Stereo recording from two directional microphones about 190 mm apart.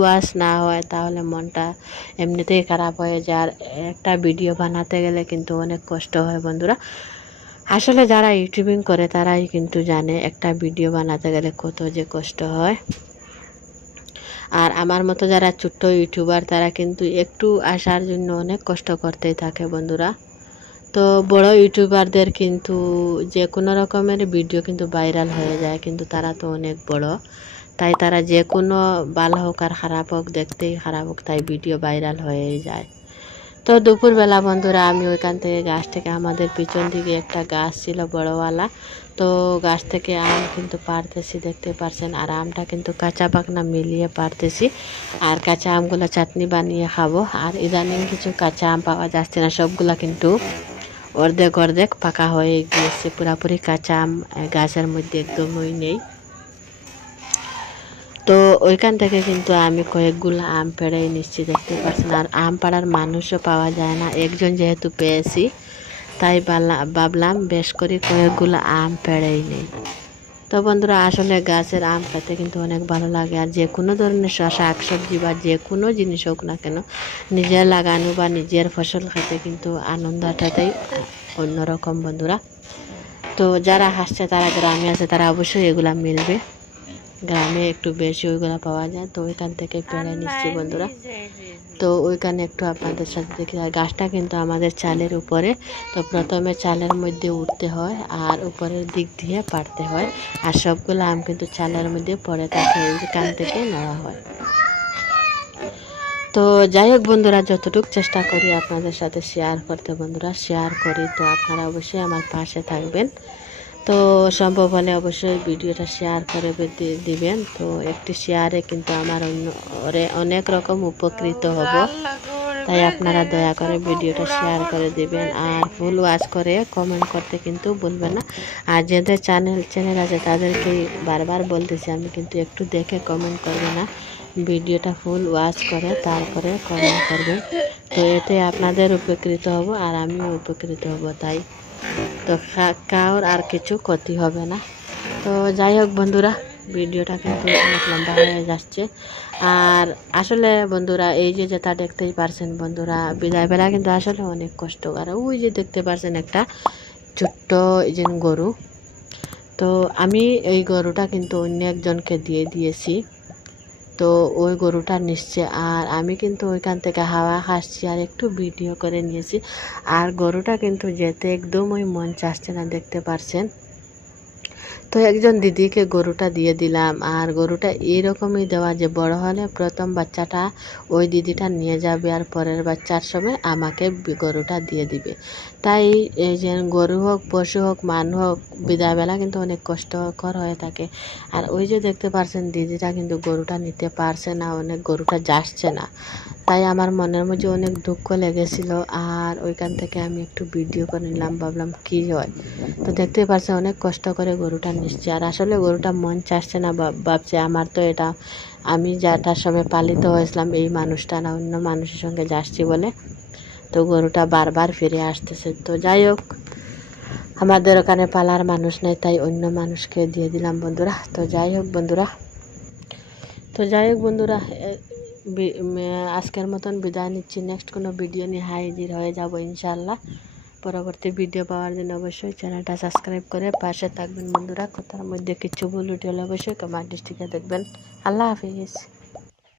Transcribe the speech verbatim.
Watch না হয় তাহলে মনটা এমনিতেই খারাপ হয়ে যায়। আর একটা ভিডিও বানাতে গেলে কিন্তু অনেক কষ্ট হয় বন্ধুরা। আসলে যারা ইউটিউবিং করে তারাই কিন্তু জানে একটা ভিডিও বানাতে গেলে কত যে কষ্ট হয়। আর আমার মতো যারা ছোট্ট ইউটিউবার তারা কিন্তু একটু আসার জন্য অনেক কষ্ট করতেই থাকে বন্ধুরা। তো বড় ইউটিউবারদের কিন্তু যে কোনো রকমের ভিডিও কিন্তু ভাইরাল হয়ে যায়, কিন্তু তারা তো অনেক বড়, তাই তারা যে কোনো ভালো হোক আর খারাপ হোক, দেখতেই খারাপ হোক, তাই ভিডিও ভাইরাল হয়ে যায়। তো দুপুরবেলা বন্ধুরা আমি ওইখান থেকে গাছ থেকে, আমাদের পিছন দিকে একটা গাছ ছিল বড়ওয়ালা, তো গাছ থেকে আম কিন্তু পাড়তেছি, দেখতে পারছেন। আর আমটা কিন্তু কাঁচা পাকনা মিলিয়ে পাড়তেছি, আর কাঁচা আমগুলো চাটনি বানিয়ে খাবো। আর ইদানিং কিছু কাঁচা আম পাওয়া যাচ্ছে না, সবগুলা কিন্তু অর্ধেক অর্ধেক পাকা হয়ে গিয়েছে, পুরাপুরি কাঁচা আম গাছের মধ্যে একদমই নেই। তো ওইখান থেকে কিন্তু আমি কয়েকগুলো আম পেড়ে নিচ্ছি, দেখতে পাচ্ছেন। আর আম পাড়ার মানুষও পাওয়া যায় না, একজন যেহেতু পেয়েছি তাই ভাবলাম বেশ করে কয়েকগুলো আম পেড়েই নেই। তো বন্ধুরা আসলে গাছের আম খেতে কিন্তু অনেক ভালো লাগে। আর যে কোনো ধরনের শাক সবজি বা যে কোনো জিনিস হোক না কেন, নিজের লাগানো বা নিজের ফসল খেতে কিন্তু আনন্দটাই অন্যরকম বন্ধুরা। তো যারা হাসছে তারা গ্রামে আছে তারা অবশ্যই এগুলা মিলবে, গ্রামে একটু বেশি ওইগুলো পাওয়া যায়। তো ওইখান থেকে পেড়ে নিচ্ছি বন্ধুরা। তো ওইখানে একটু আপনাদের সাথে দেখি। আর গাছটা কিন্তু আমাদের চালের উপরে, তো প্রথমে চালের মধ্যে উঠতে হয় আর উপরের দিক দিয়ে পাড়তে হয়, আর সবগুলো আম কিন্তু চালের মধ্যে পড়ে থাকে, ওইখান থেকে নেওয়া হয়। তো যাই হোক বন্ধুরা, যতটুকু চেষ্টা করি আপনাদের সাথে শেয়ার করতে বন্ধুরা, শেয়ার করি। তো আপনারা অবশ্যই আমার পাশে থাকবেন। তো সম্ভব হলে অবশ্যই ভিডিওটা শেয়ার করে দিবেন। তো একটি শেয়ারে কিন্তু আমার অন্য অনেক রকম উপকৃত হব, তাই আপনারা দয়া করে ভিডিওটা শেয়ার করে দিবেন। আর ফুল ওয়াচ করে কমেন্ট করতে কিন্তু ভুলবেন না। আর যাদের চ্যানেল চ্যানেল আছে তাদেরকে বারবার বলতেছি আমি কিন্তু একটু দেখে কমেন্ট করবে না, ভিডিওটা ফুল ওয়াচ করে তারপরে কমেন্ট করবেন। তো এতে আপনাদের উপকৃত হব আর আমিও উপকৃত হব, তাই তো কাউর আর কিছু ক্ষতি হবে না। তো যাই হোক বন্ধুরা, ভিডিওটা কিন্তু অনেক লম্বা হয়ে যাচ্ছে। আর আসলে বন্ধুরা এই যে যেটা দেখতেই পারছেন বন্ধুরা, বিদায়বেলা কিন্তু আসলে অনেক কষ্ট। আর ওই যে দেখতে পারছেন একটা ছোট্ট যে গরু, তো আমি এই গরুটা কিন্তু অন্য একজনকে দিয়ে দিয়েছি, তো ওই গরুটা নিচ্ছে। আর আমি কিন্তু ওইখান থেকে হাওয়া খাচ্ছি আর একটু ভিডিও করে নিয়েছি। আর গরুটা কিন্তু যেতে একদমই মন চাচ্ছে না, দেখতে পারছেন। তো একজন দিদিকে গরুটা দিয়ে দিলাম। আর গরুটা এইরকমই দেওয়া যে বড় হলে প্রথম বাচ্চাটা ওই দিদিটা নিয়ে যাবে আর পরের বাচ্চার সময় আমাকে গরুটা দিয়ে দিবে। তাই এই যে গরু হোক পশু হোক মানুষ হোক, বিদায়বেলা কিন্তু অনেক কষ্টকর হয়ে থাকে। আর ওই যে দেখতে পারছেন দিদিটা কিন্তু গরুটা নিতে পারছে না, অনেক গরুটা যাচ্ছে না, তাই আমার মনের মধ্যে অনেক দুঃখ লেগেছিল। আর ওইখান থেকে আমি একটু ভিডিও করে নিলাম, ভাবলাম কি হয়। তো দেখতে পারছেন অনেক কষ্ট করে গরুটা নিচ্ছে। আর আসলে গরুটা মন চাচ্ছে না, ভাবছে আমার তো এটা আমি যাটার সময় পালিত হয়েছিলাম এই মানুষটা না, অন্য মানুষের সঙ্গে যাচ্ছি বলে তো গরুটা বারবার ফিরে আসতেছে। তো যাই হোক, আমাদের ওখানে পালার মানুষ নেই, তাই অন্য মানুষকে দিয়ে দিলাম বন্ধুরা। তো যাই হোক বন্ধুরা তো যাই হোক বন্ধুরা আজকের মতন বিদায় নিচ্ছি। নেক্সট কোনো ভিডিও নিয়ে হাজির হয়ে যাব ইনশাআল্লাহ। পরবর্তী ভিডিও পাওয়ার জন্য অবশ্যই চ্যানেলটা সাবস্ক্রাইব করে পাশে থাকবেন বন্ধুরা। কথার মধ্যে কিছু ভুল উঠে হলে অবশ্যই কমেন্ট থেকে দেখবেন। আল্লাহ হাফিজ।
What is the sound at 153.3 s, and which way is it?
Speech, 45° left (ahead or behind).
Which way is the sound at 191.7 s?
30° left (ahead or behind).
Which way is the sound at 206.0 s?
35° left (ahead or behind).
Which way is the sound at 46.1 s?
40° left (ahead or behind).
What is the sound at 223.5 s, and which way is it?
A woman's voice, 35° left (ahead or behind).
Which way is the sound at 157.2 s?
20° left (ahead or behind).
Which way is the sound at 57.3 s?
30° left (ahead or behind).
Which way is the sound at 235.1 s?
35° left (ahead or behind).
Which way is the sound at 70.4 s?
30° left (ahead or behind).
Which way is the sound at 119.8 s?
40° left (ahead or behind).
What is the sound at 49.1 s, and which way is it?
A woman's voice, 40° left (ahead or behind).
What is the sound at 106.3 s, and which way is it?
Speech, 30° left (ahead or behind).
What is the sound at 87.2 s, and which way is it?
Speech, 35° left (ahead or behind).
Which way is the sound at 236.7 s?
15° left (ahead or behind).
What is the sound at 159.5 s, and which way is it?
Speech, 30° left (ahead or behind).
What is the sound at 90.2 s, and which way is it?
A woman's voice, 10° left (ahead or behind).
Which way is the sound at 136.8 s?
5° right (ahead or behind).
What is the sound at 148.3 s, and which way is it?
Speech, 30° left (ahead or behind).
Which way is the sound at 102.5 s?
Centre (ahead or behind).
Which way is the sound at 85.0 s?
45° left (ahead or behind).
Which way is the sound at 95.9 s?
30° left (ahead or behind).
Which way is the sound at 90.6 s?
30° left (ahead or behind).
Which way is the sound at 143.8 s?
25° left (ahead or behind).